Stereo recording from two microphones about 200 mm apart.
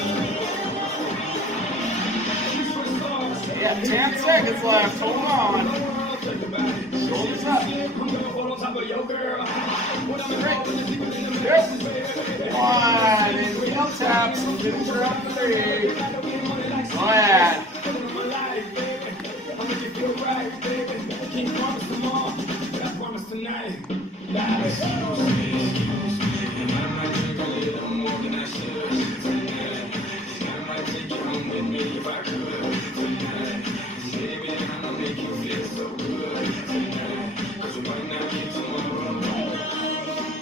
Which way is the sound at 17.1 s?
15° right (ahead or behind).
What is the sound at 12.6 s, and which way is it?
Speech, 15° right (ahead or behind).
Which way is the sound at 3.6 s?
15° right (ahead or behind).